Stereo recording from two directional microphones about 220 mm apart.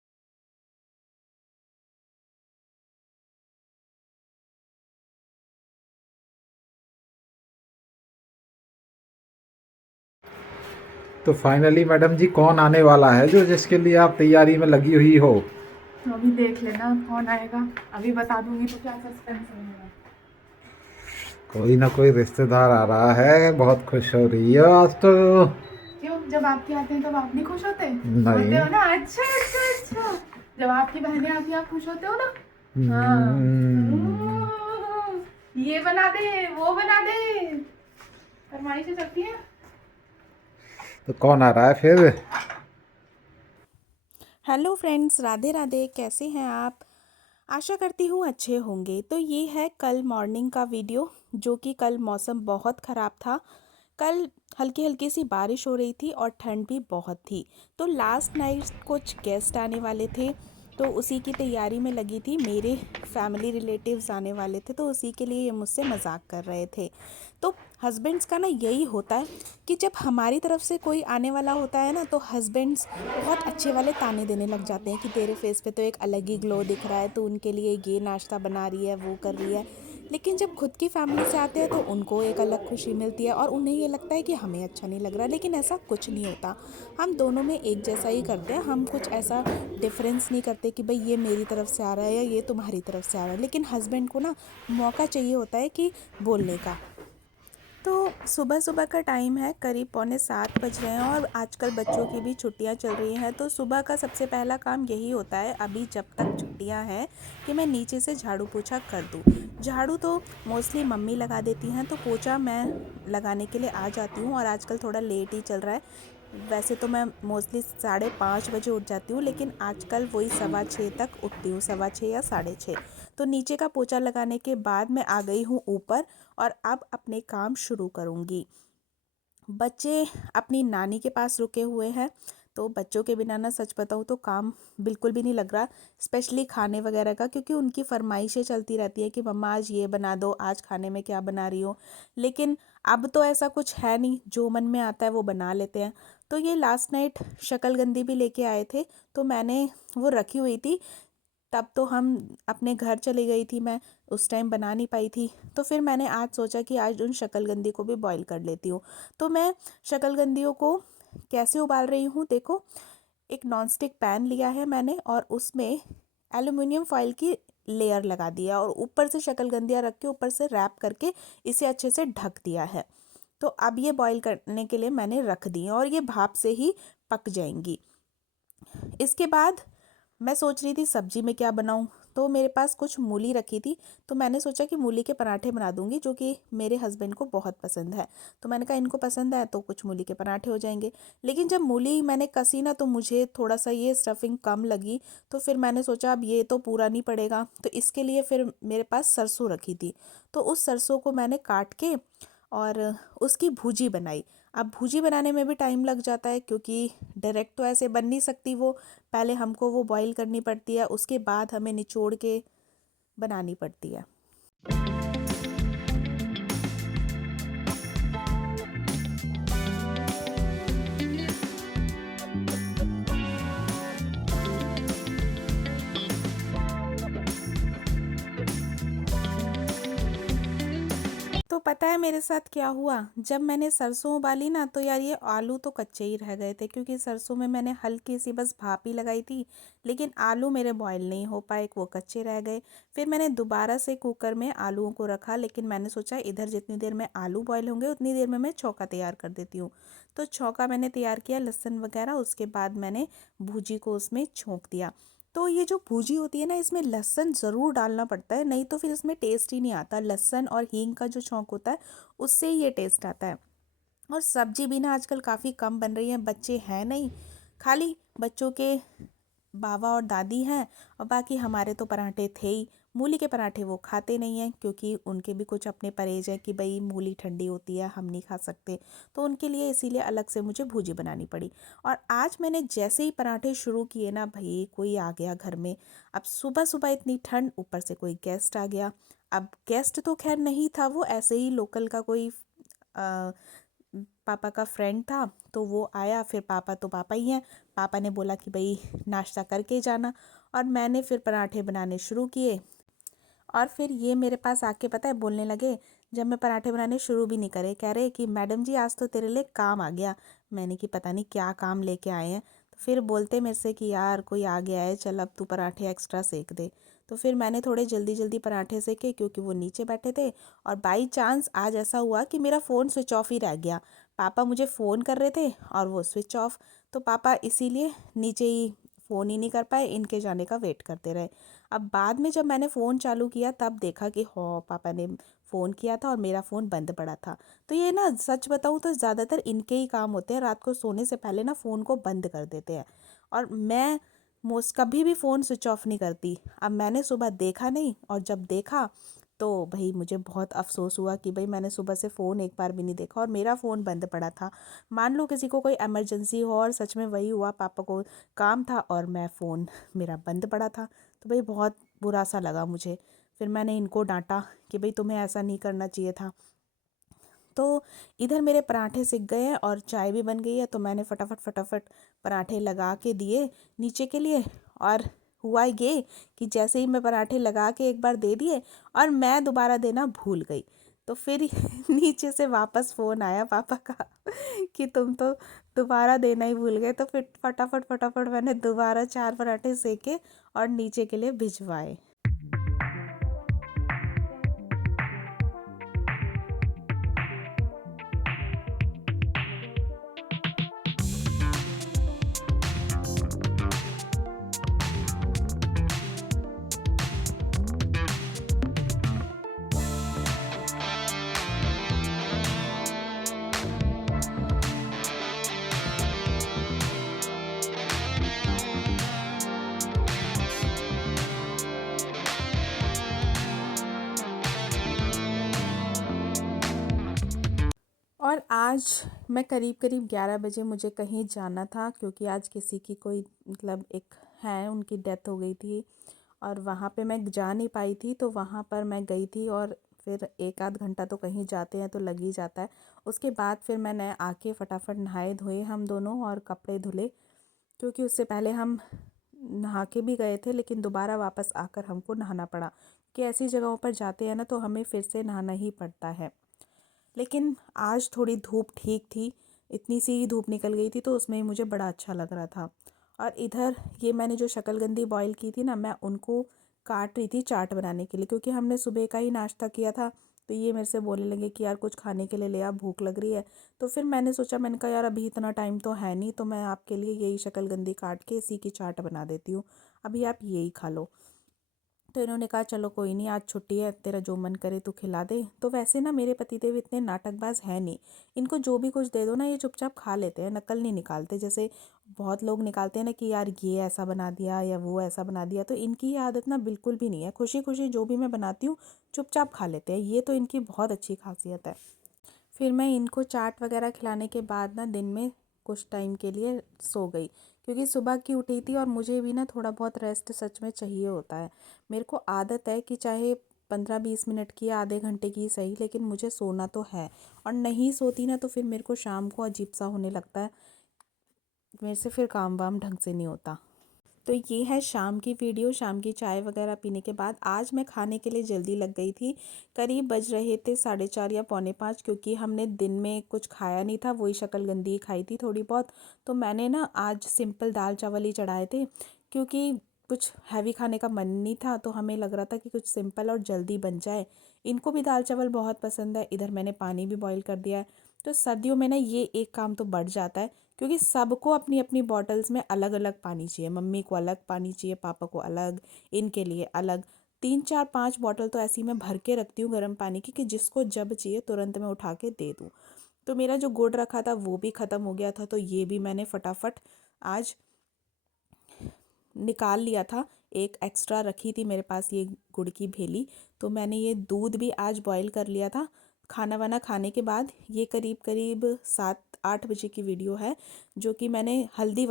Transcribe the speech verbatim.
तो finally madam जी कौन आने वाला है जो जिसके लिए आप तैयारी में लगी हुई हो? तो अभी देख लेना कौन आएगा, अभी बता दूंगी तो क्या सस्पेंस रहेगा। कोई ना कोई रिश्तेदार आ रहा है, बहुत खुश हो रही है आज तो। क्यों, जब आपके आते हैं तब आप नहीं खुश होते? नहीं होते हो ना। अच्छा अच्छा अच्छा, जब आपकी बहनें आती हैं आप खुश होते हो ना। हाँ। ये बना दे, वो बना दे, फरमाइश हो सकती है। तो कौन आ रहा है फिर? हेलो फ्रेंड्स, राधे राधे, कैसे हैं आप? आशा करती हूँ अच्छे होंगे। तो ये है कल मॉर्निंग का वीडियो, जो कि कल मौसम बहुत ख़राब था। कल हल्की हल्की सी बारिश हो रही थी और ठंड भी बहुत थी। तो लास्ट नाइट कुछ गेस्ट आने वाले थे, तो उसी की तैयारी में लगी थी। मेरे फैमिली रिलेटिव्स आने वाले थे, तो उसी के लिए ये मुझसे मजाक कर रहे थे। तो हस्बैंड्स का ना यही होता है कि जब हमारी तरफ से कोई आने वाला होता है ना, तो हस्बैंड्स बहुत अच्छे वाले ताने देने लग जाते हैं कि तेरे फेस पे तो एक अलग ही ग्लो दिख रहा है, तो उनके लिए ये नाश्ता बना रही है, वो कर रही है। लेकिन जब खुद की फैमिली से आते हैं तो उनको एक अलग खुशी मिलती है और उन्हें ये लगता है कि हमें अच्छा नहीं लग रहा। लेकिन ऐसा कुछ नहीं होता, हम दोनों में एक जैसा ही करते हैं। हम कुछ ऐसा डिफरेंस नहीं करते कि भाई ये मेरी तरफ से आ रहा है या ये तुम्हारी तरफ से आ रहा है। लेकिन हस्बैंड को ना मौका चाहिए होता है कि बोलने का। तो सुबह सुबह का टाइम है, करीब पौने सात बज रहे हैं और आजकल बच्चों की भी छुट्टियां चल रही हैं। तो सुबह का सबसे पहला काम यही होता है, अभी जब तक छुट्टियां हैं, कि मैं नीचे से झाड़ू पोछा कर दूं। झाड़ू तो मोस्टली मम्मी लगा देती हैं, तो पोछा मैं लगाने के लिए आ जाती हूँ। और आजकल थोड़ा लेट ही चल रहा है, वैसे तो मैं मोस्टली साढ़े पाँच बजे उठ जाती हूँ, लेकिन आजकल वही सवा छः तक उठती हूँ, सवा छः या साढ़े छः। तो नीचे का पोछा लगाने के बाद मैं आ गई हूँ ऊपर और अब अपने काम शुरू करूँगी। बच्चे अपनी नानी के पास रुके हुए हैं, तो बच्चों के बिना ना सच बताऊँ तो काम बिल्कुल भी नहीं लग रहा, स्पेशली खाने वगैरह का, क्योंकि उनकी फरमाइशें चलती रहती है कि मम्मा आज ये बना दो, आज खाने में क्या बना रही हो। लेकिन अब तो ऐसा कुछ है नहीं, जो मन में आता है वो बना लेते हैं। तो ये लास्ट नाइट शक्लगंदी भी लेके आए थे, तो मैंने वो रखी हुई थी। तब तो हम अपने घर चली गई थी, मैं उस टाइम बना नहीं पाई थी। तो फिर मैंने आज सोचा कि आज उन शक्लगंदी को भी बॉईल कर लेती हूँ। तो मैं शक्लगंदियों को कैसे उबाल रही हूँ, देखो एक नॉनस्टिक पैन लिया है मैंने और उसमें एल्युमिनियम फॉइल की लेयर लगा दिया और ऊपर से शकलकंदियाँ रख के ऊपर से रैप करके इसे अच्छे से ढक दिया है। तो अब ये बॉईल करने के लिए मैंने रख दी और ये भाप से ही पक जाएंगी। इसके बाद मैं सोच रही थी सब्जी में क्या बनाऊं, तो मेरे पास कुछ मूली रखी थी, तो मैंने सोचा कि मूली के पराठे बना दूंगी, जो कि मेरे हस्बैंड को बहुत पसंद है। तो मैंने कहा इनको पसंद है तो कुछ मूली के पराठे हो जाएंगे। लेकिन जब मूली मैंने कसी ना तो मुझे थोड़ा सा ये स्टफिंग कम लगी, तो फिर मैंने सोचा अब ये तो पूरा नहीं पड़ेगा, तो इसके लिए फिर मेरे पास सरसों रखी थी, तो उस सरसों को मैंने काट के और उसकी भुजी बनाई। अब भुजी बनाने में भी टाइम लग जाता है क्योंकि डायरेक्ट तो ऐसे बन नहीं सकती, वो पहले हमको वो बॉईल करनी पड़ती है, उसके बाद हमें निचोड़ के बनानी पड़ती है। तो पता है मेरे साथ क्या हुआ, जब मैंने सरसों उबाली ना तो यार ये आलू तो कच्चे ही रह गए थे, क्योंकि सरसों में मैंने हल्की सी बस भाप ही लगाई थी, लेकिन आलू मेरे बॉईल नहीं हो पाए, वो कच्चे रह गए। फिर मैंने दोबारा से कुकर में आलूओं को रखा, लेकिन मैंने सोचा इधर जितनी देर में आलू बॉईल होंगे उतनी देर में मैं छौंका तैयार कर देती हूँ। तो छौंका मैंने तैयार किया लहसुन वगैरह, उसके बाद मैंने भुजी को उसमें छोंक दिया। तो ये जो भुजी होती है ना, इसमें लहसुन ज़रूर डालना पड़ता है, नहीं तो फिर इसमें टेस्ट ही नहीं आता। लहसुन और हींग का जो छौंक होता है उससे ही ये टेस्ट आता है। और सब्जी भी ना आजकल काफ़ी कम बन रही है, बच्चे हैं नहीं, खाली बच्चों के बाबा और दादी हैं, और बाकी हमारे तो पराठे थे ही। मूली के पराठे वो खाते नहीं हैं क्योंकि उनके भी कुछ अपने परहेज हैं कि भाई मूली ठंडी होती है, हम नहीं खा सकते, तो उनके लिए इसीलिए अलग से मुझे भुजी बनानी पड़ी। और आज मैंने जैसे ही पराठे शुरू किए ना, भाई कोई आ गया घर में। अब सुबह सुबह इतनी ठंड, ऊपर से कोई गेस्ट आ गया। अब गेस्ट तो खैर नहीं था, वो ऐसे ही लोकल का कोई आ, पापा का फ्रेंड था, तो वो आया। फिर पापा तो पापा ही हैं, पापा ने बोला कि भाई नाश्ता करके जाना, और मैंने फिर पराठे बनाने शुरू किए। और फिर ये मेरे पास आके पता है बोलने लगे, जब मैं पराठे बनाने शुरू भी नहीं करे, कह रहे कि मैडम जी आज तो तेरे लिए काम आ गया। मैंने कि पता नहीं क्या काम लेके आए हैं। तो फिर बोलते मेरे से कि यार कोई आ गया है, चल अब तू पराठे एक्स्ट्रा सेक दे। तो फिर मैंने थोड़े जल्दी जल्दी पराठे सेके क्योंकि वो नीचे बैठे थे। और बाई चांस आज ऐसा हुआ कि मेरा फ़ोन स्विच ऑफ ही रह गया। पापा मुझे फ़ोन कर रहे थे और वो स्विच ऑफ, तो पापा इसीलिए नीचे ही फ़ोन ही नहीं कर पाए, इनके जाने का वेट करते रहे। अब बाद में जब मैंने फ़ोन चालू किया तब देखा कि हाँ पापा ने फ़ोन किया था और मेरा फ़ोन बंद पड़ा था। तो ये ना सच बताऊँ तो ज़्यादातर इनके ही काम होते हैं, रात को सोने से पहले ना फ़ोन को बंद कर देते हैं। और मैं मोस्ट कभी भी फ़ोन स्विच ऑफ नहीं करती। अब मैंने सुबह देखा नहीं, और जब देखा तो भाई मुझे बहुत अफसोस हुआ कि भाई मैंने सुबह से फ़ोन एक बार भी नहीं देखा और मेरा फ़ोन बंद पड़ा था। मान लो किसी को कोई इमरजेंसी हो, और सच में वही हुआ, पापा को काम था और मैं फ़ोन मेरा बंद पड़ा था। तो भाई बहुत बुरा सा लगा मुझे। फिर मैंने इनको डांटा कि भाई तुम्हें ऐसा नहीं करना चाहिए था। तो इधर मेरे पराठे सिक गए हैं और चाय भी बन गई है। तो मैंने फटाफट फटाफट पराठे लगा के दिए नीचे के लिए। और हुआ ये कि जैसे ही मैं पराठे लगा के एक बार दे दिए और मैं दोबारा देना भूल गई, तो फिर नीचे से वापस फ़ोन आया पापा का कि तुम तो दोबारा देना ही भूल गए। तो फिर फटाफट फटाफट मैंने दोबारा चार पराठे सेके और नीचे के लिए भिजवाए। और आज मैं करीब करीब ग्यारह बजे मुझे कहीं जाना था, क्योंकि आज किसी की कोई मतलब एक है उनकी डेथ हो गई थी और वहाँ पे मैं जा नहीं पाई थी। तो वहाँ पर मैं गई थी और फिर एक आध घंटा तो कहीं जाते हैं तो लग ही जाता है। उसके बाद फिर मैंने आके फटाफट नहाए धोए हम दोनों और कपड़े धुले, क्योंकि उससे पहले हम नहा के भी गए थे लेकिन दोबारा वापस आकर हमको नहाना पड़ा, कि ऐसी जगहों पर जाते हैं ना तो हमें फिर से नहाना ही पड़ता है। लेकिन आज थोड़ी धूप ठीक थी, इतनी सी धूप निकल गई थी तो उसमें ही मुझे बड़ा अच्छा लग रहा था। और इधर ये मैंने जो शकलकंदी बॉईल की थी ना, मैं उनको काट रही थी चाट बनाने के लिए, क्योंकि हमने सुबह का ही नाश्ता किया था। तो ये मेरे से बोलने लगे कि यार कुछ खाने के लिए ले आ, भूख लग रही है। तो फिर मैंने सोचा, मैंने कहा यार अभी इतना टाइम तो है नहीं, तो मैं आपके लिए यही शकलकंदी काट के इसी की चाट बना देती हूँ, अभी आप यही खा लो। तो इन्होंने कहा चलो कोई नहीं, आज छुट्टी है, तेरा जो मन करे तो खिला दे। तो वैसे ना मेरे पतिदेव इतने नाटकबाज है नहीं, इनको जो भी कुछ दे दो ना ये चुपचाप खा लेते हैं, नकल नहीं निकालते। जैसे बहुत लोग निकालते हैं ना कि यार ये ऐसा बना दिया या वो ऐसा बना दिया, तो इनकी ये आदत ना बिल्कुल भी नहीं है। खुशी खुशी जो भी मैं बनाती हूँ चुपचाप खा लेते हैं, ये तो इनकी बहुत अच्छी खासियत है। फिर मैं इनको चाट वगैरह खिलाने के बाद ना दिन में कुछ टाइम के लिए सो गई, क्योंकि सुबह की उठी थी और मुझे भी ना थोड़ा बहुत रेस्ट सच में चाहिए होता है। मेरे को आदत है कि चाहे पंद्रह बीस मिनट की या आधे घंटे की सही, लेकिन मुझे सोना तो है। और नहीं सोती ना तो फिर मेरे को शाम को अजीब सा होने लगता है, मेरे से फिर काम वाम ढंग से नहीं होता। तो ये है शाम की वीडियो, शाम की चाय वगैरह पीने के बाद। आज मैं खाने के लिए जल्दी लग गई थी, करीब बज रहे थे साढ़े चार या पौने पाँच, क्योंकि हमने दिन में कुछ खाया नहीं था, वही शकलकंदी खाई थी थोड़ी बहुत। तो मैंने ना आज सिंपल दाल चावल ही चढ़ाए थे, क्योंकि कुछ हैवी खाने का मन नहीं था। तो हमें लग रहा था कि कुछ सिंपल और जल्दी बन जाए। इनको भी दाल चावल बहुत पसंद है। इधर मैंने पानी भी बॉईल कर दिया है। तो सर्दियों में ना ये एक काम तो बढ़ जाता है, क्योंकि सबको अपनी अपनी बॉटल्स में अलग अलग पानी चाहिए। मम्मी को अलग पानी चाहिए, पापा को अलग, इनके लिए अलग। तीन चार पाँच बॉटल तो ऐसी मैं भर के रखती हूँ गर्म पानी की, कि जिसको जब चाहिए तुरंत मैं उठा के दे दूँ। तो मेरा जो गुड़ रखा था वो भी ख़त्म हो गया था, तो ये भी मैंने फटाफट आज निकाल लिया था। एक एक्स्ट्रा रखी थी मेरे पास ये गुड़ की भेली, तो मैंने ये दूध भी आज बॉईल कर लिया था खाना वाना खाने के बाद। ये करीब करीब सात आठ बजे की वीडियो है, जो कि मैंने हल्दी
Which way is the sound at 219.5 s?
Centre (ahead or behind).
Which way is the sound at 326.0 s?
30° left (ahead or behind).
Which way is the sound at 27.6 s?
15° left (ahead or behind).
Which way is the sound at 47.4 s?
35° left (ahead or behind).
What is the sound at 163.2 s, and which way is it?
Speech, 30° left (ahead or behind).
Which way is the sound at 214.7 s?
Centre (ahead or behind).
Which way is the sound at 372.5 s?
30° left (ahead or behind).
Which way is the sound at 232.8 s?
30° left (ahead or behind).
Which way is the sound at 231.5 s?
30° left (ahead or behind).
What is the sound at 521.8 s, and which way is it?
Speech, 20° left (ahead or behind).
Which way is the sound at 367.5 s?
25° left (ahead or behind).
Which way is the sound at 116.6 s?
30° left (ahead or behind).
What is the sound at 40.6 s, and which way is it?
Speech, 10° left (ahead or behind).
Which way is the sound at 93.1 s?
40° left (ahead or behind).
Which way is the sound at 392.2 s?
Centre (ahead or behind).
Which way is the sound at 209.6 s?
30° left (ahead or behind).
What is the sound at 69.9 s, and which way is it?
A woman's voice, 35° left (ahead or behind).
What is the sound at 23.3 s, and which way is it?
A woman's voice, 10° left (ahead or behind).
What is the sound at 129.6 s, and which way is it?
Speech, 30° left (ahead or behind).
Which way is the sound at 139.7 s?
30° left (ahead or behind).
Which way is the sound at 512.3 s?
20° left (ahead or behind).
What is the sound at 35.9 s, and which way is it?
A woman's voice, 10° left (ahead or behind).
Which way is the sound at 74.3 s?
35° left (ahead or behind).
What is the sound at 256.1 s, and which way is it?
A woman's voice, 30° left (ahead or behind).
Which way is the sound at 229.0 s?
Centre (ahead or behind).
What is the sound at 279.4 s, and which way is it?
A woman's voice, 30° left (ahead or behind).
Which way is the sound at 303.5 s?
20° left (ahead or behind).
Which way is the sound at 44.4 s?
30° left (ahead or behind).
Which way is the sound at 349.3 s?
25° left (ahead or behind).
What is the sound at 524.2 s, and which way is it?
Speech, 35° left (ahead or behind).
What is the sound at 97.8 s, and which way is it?
Speech, 30° left (ahead or behind).